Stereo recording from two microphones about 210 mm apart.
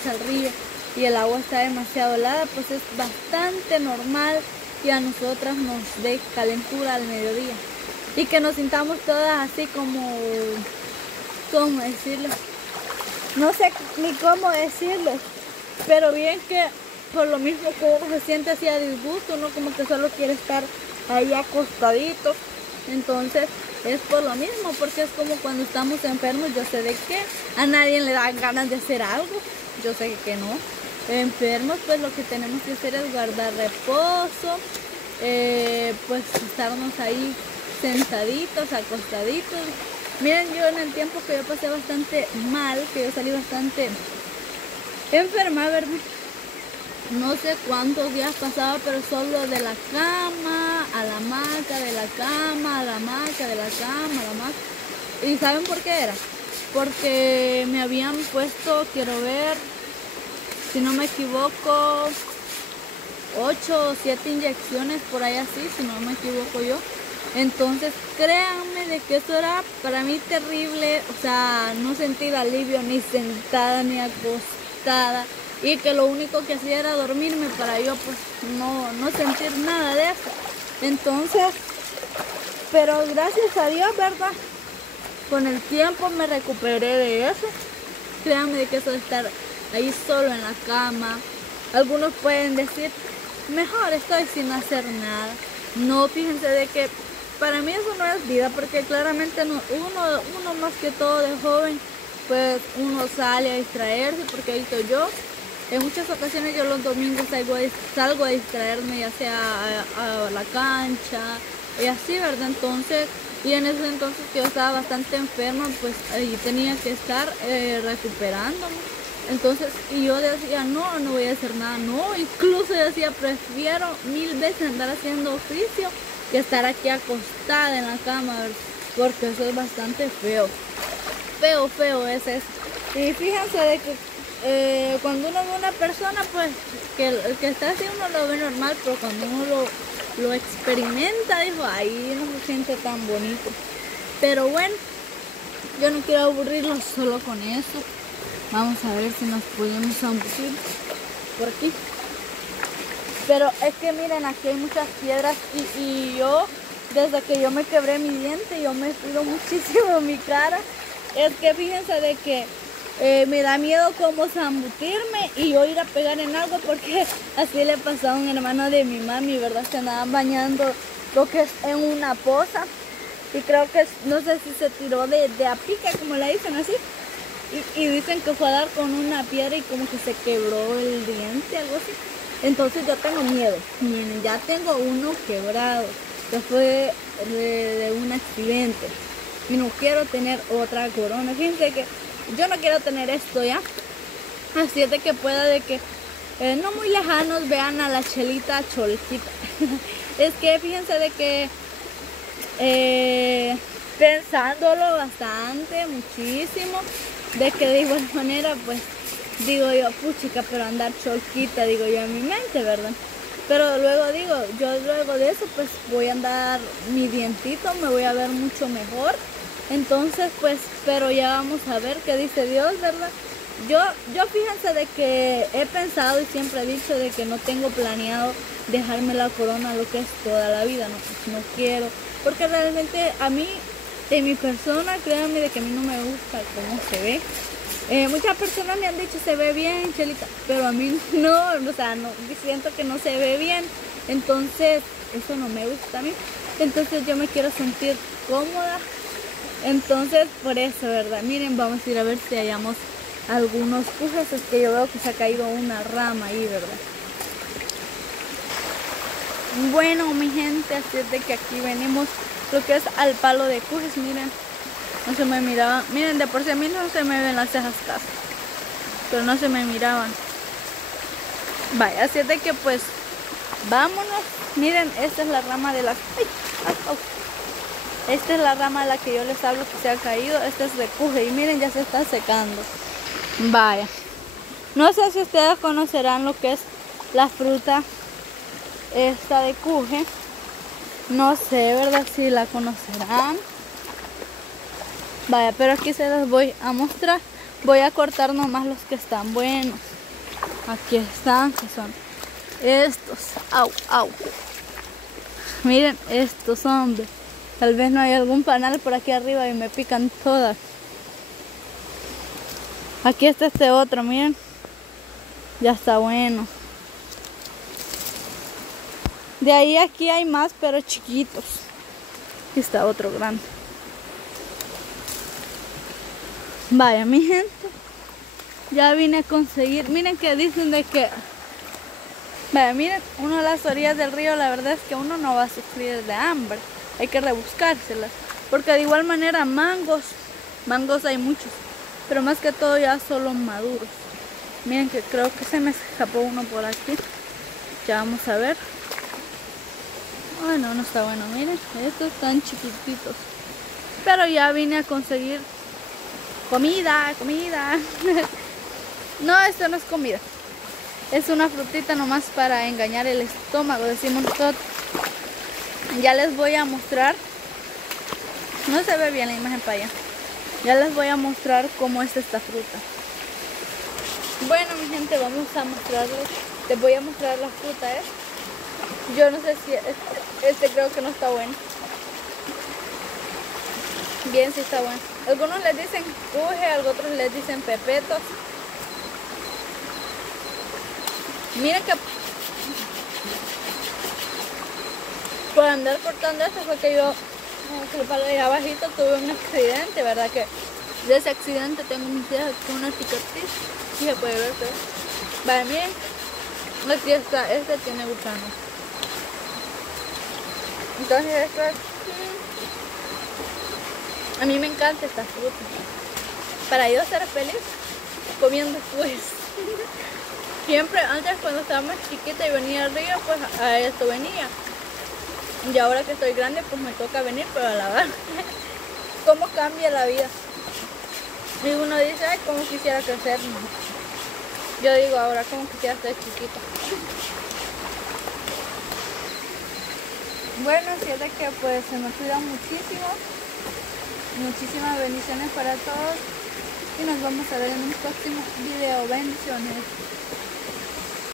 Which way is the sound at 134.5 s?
5° right (ahead or behind).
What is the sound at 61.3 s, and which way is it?
Speech, 10° right (ahead or behind).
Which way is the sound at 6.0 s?
10° right (ahead or behind).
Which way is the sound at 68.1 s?
10° right (ahead or behind).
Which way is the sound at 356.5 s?
5° right (ahead or behind).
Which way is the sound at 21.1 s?
10° right (ahead or behind).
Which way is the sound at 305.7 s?
5° left (ahead or behind).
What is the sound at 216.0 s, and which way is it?
Speech, 10° right (ahead or behind).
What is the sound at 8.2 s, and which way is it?
Speech, 15° right (ahead or behind).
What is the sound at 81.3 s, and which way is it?
Speech, 10° right (ahead or behind).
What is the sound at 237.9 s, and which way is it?
Speech, 10° right (ahead or behind).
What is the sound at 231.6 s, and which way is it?
Speech, 10° right (ahead or behind).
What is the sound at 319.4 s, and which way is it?
Speech, 15° left (ahead or behind).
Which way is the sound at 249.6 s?
5° right (ahead or behind).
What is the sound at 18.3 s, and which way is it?
Speech, 10° right (ahead or behind).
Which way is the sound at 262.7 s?
5° right (ahead or behind).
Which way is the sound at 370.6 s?
Centre (ahead or behind).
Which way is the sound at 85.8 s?
10° right (ahead or behind).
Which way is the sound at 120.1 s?
10° right (ahead or behind).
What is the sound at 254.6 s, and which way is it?
Speech, 10° right (ahead or behind).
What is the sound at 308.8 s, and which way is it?
Speech, 10° left (ahead or behind).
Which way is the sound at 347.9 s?
5° right (ahead or behind).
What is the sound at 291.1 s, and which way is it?
Speech, 10° right (ahead or behind).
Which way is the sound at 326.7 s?
15° left (ahead or behind).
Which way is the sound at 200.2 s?
5° right (ahead or behind).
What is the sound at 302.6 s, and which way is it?
Speech, 15° left (ahead or behind).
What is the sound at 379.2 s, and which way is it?
Speech, centre (ahead or behind).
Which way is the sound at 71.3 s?
10° right (ahead or behind).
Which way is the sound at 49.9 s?
10° right (ahead or behind).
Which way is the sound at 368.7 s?
Centre (ahead or behind).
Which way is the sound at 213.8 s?
10° right (ahead or behind).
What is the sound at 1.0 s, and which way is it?
Speech, 10° right (ahead or behind).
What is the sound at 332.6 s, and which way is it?
Speech, 5° right (ahead or behind).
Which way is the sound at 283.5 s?
5° right (ahead or behind).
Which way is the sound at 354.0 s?
Centre (ahead or behind).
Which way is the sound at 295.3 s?
Centre (ahead or behind).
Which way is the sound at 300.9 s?
5° left (ahead or behind).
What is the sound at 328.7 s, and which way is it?
Speech, 35° left (ahead or behind).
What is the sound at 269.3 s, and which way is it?
Speech, 5° right (ahead or behind).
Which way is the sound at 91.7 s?
10° right (ahead or behind).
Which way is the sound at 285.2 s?
10° left (ahead or behind).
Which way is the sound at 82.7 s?
10° right (ahead or behind).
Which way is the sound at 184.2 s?
15° right (ahead or behind).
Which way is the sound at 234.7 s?
10° right (ahead or behind).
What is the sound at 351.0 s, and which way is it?
Speech, 25° left (ahead or behind).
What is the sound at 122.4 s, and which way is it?
Speech, 10° right (ahead or behind).